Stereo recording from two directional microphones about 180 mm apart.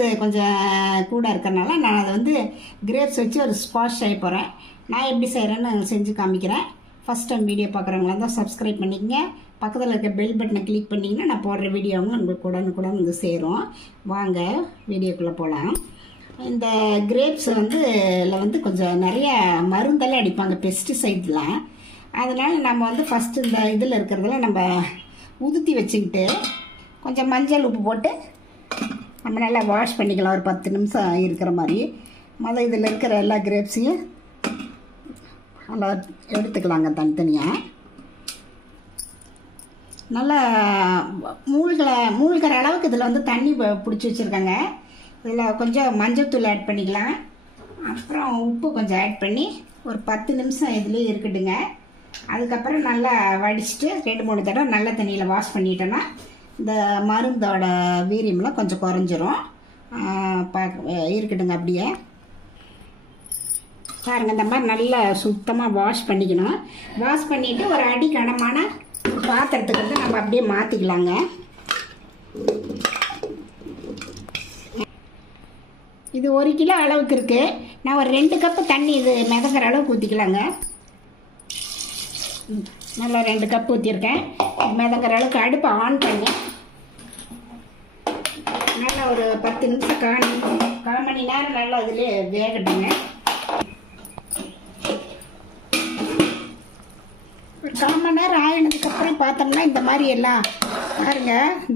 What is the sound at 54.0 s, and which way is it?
Speech, 30° left (ahead or behind).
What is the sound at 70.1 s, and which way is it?
Speech, 10° left (ahead or behind).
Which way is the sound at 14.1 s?
30° left (ahead or behind).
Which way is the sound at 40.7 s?
25° left (ahead or behind).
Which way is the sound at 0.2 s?
30° left (ahead or behind).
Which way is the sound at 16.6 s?
30° left (ahead or behind).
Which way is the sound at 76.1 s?
35° left (ahead or behind).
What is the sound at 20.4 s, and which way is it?
A woman's voice, 30° left (ahead or behind).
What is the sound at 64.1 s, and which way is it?
Speech, 30° left (ahead or behind).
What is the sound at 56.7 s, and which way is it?
Speech, 25° left (ahead or behind).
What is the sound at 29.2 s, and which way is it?
Speech, 10° left (ahead or behind).